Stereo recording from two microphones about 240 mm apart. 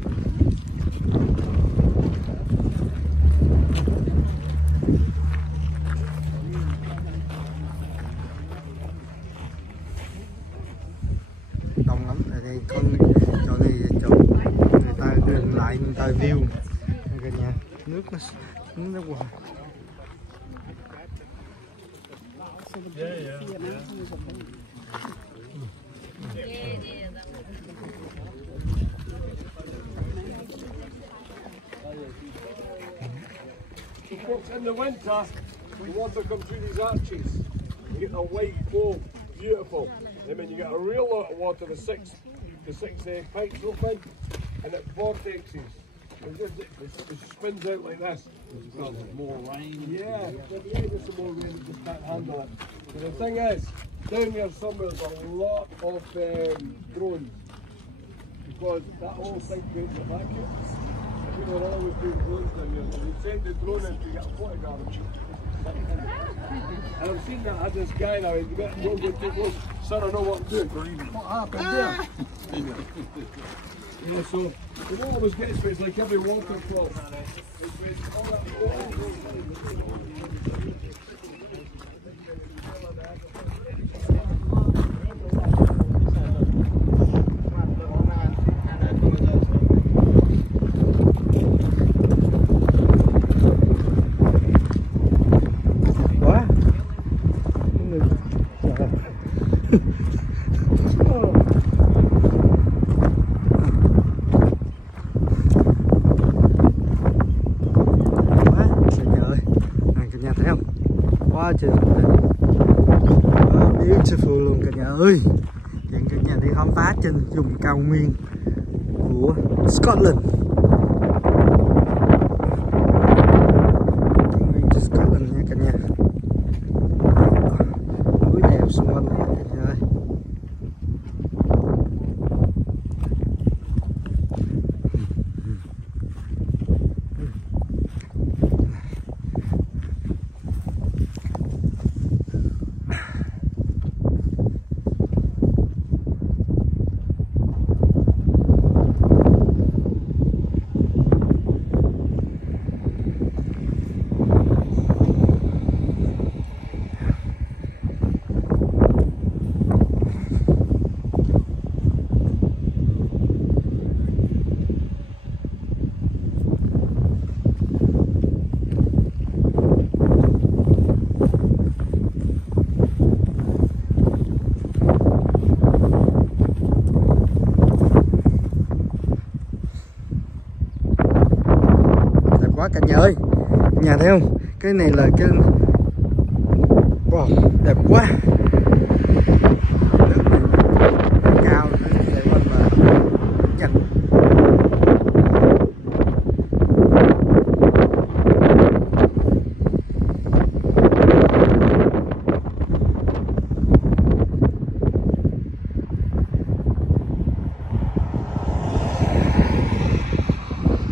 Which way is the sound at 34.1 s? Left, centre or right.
Right.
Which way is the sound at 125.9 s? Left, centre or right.
Centre.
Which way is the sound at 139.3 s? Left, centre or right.
Centre.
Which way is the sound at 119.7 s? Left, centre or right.
Centre.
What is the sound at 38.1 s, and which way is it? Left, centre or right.
Speech, right.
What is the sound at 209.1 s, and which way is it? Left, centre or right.
Vehicle, right.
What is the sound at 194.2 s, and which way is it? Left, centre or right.
Wind noise, centre.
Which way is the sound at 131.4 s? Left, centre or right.
Centre.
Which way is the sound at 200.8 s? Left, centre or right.
Centre.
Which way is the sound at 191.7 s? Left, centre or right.
Left.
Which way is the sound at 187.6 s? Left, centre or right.
Centre.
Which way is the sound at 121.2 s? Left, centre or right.
Centre.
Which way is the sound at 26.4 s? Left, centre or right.
Left.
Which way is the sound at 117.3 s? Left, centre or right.
Centre.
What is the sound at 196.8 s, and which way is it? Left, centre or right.
Wind noise, centre.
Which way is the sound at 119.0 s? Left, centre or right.
Centre.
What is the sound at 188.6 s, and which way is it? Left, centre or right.
Wind noise, left.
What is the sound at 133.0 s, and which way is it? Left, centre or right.
Boat, centre.